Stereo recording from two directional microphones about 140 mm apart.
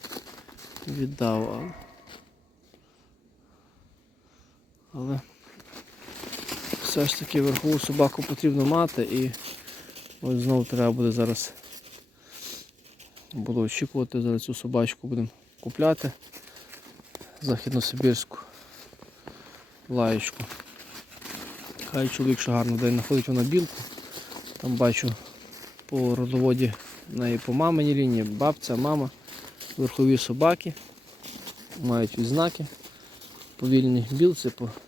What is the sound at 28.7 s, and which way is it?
Speech, 5° right (ahead or behind).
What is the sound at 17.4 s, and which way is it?
Speech, 25° right (ahead or behind).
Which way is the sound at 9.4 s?
45° right (ahead or behind).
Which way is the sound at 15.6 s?
15° right (ahead or behind).